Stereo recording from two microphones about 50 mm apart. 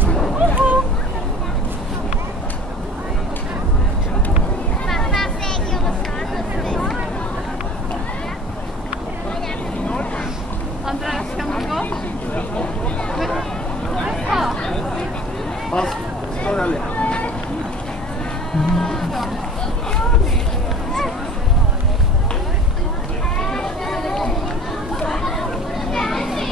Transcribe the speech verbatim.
Andreas, kan man gå? Pass, stå där lite.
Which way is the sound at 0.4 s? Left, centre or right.
Right.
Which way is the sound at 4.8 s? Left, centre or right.
Centre.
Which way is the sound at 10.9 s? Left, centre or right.
Centre.